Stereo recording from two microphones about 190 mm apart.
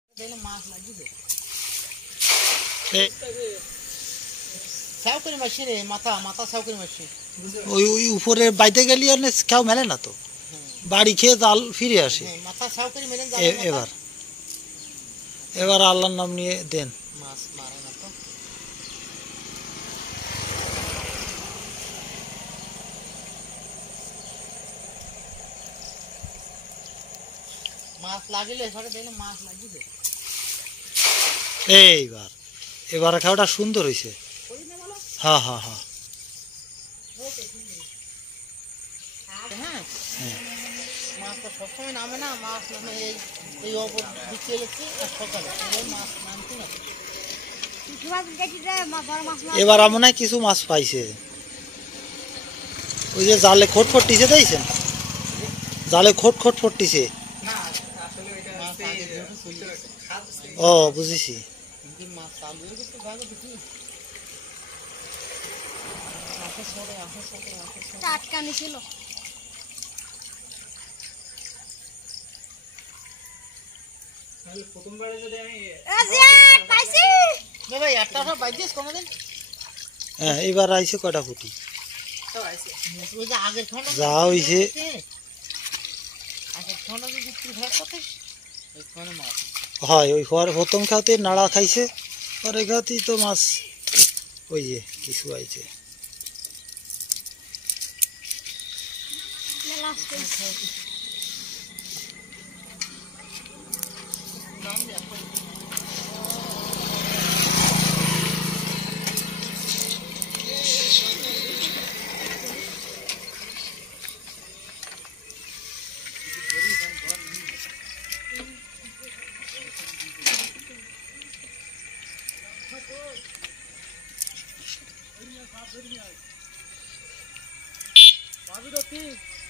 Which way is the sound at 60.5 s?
Centre (ahead or behind).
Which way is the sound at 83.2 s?
25° right (ahead or behind).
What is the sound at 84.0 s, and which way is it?
Speech, centre (ahead or behind).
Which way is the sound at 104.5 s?
10° left (ahead or behind).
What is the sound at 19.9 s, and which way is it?
Vehicle, 55° left (ahead or behind).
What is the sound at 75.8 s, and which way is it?
A child's voice, 15° left (ahead or behind).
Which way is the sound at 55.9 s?
5° left (ahead or behind).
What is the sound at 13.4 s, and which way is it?
Speech, centre (ahead or behind).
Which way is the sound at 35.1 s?
5° left (ahead or behind).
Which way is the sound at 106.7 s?
45° left (ahead or behind).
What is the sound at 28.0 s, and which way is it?
Speech, 25° right (ahead or behind).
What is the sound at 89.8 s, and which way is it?
Speech, 5° right (ahead or behind).